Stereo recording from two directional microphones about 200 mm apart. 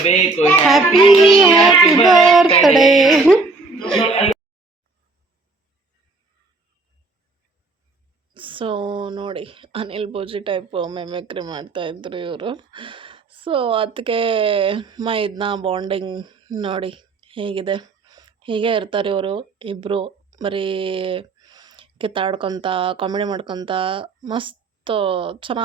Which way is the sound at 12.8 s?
25° right (ahead or behind).